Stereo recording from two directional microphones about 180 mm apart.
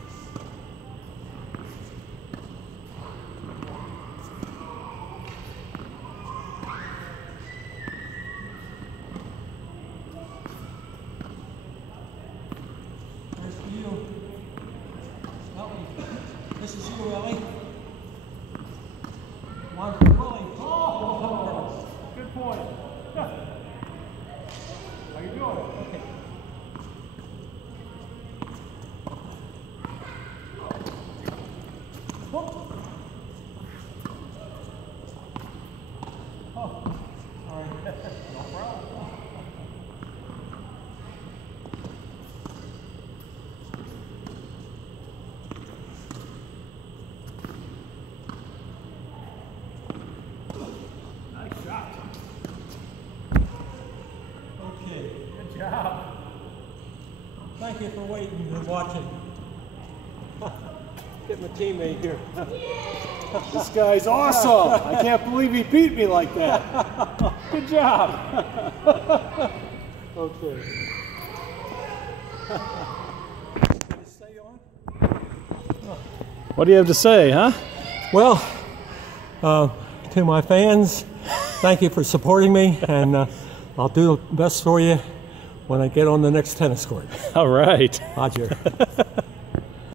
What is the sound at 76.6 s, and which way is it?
A man's voice, centre (ahead or behind).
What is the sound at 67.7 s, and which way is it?
Speech, 20° left (ahead or behind).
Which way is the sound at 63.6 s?
20° left (ahead or behind).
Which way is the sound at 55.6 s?
60° left (ahead or behind).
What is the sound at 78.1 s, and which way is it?
Speech, 15° left (ahead or behind).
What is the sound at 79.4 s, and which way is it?
A man's voice, 10° right (ahead or behind).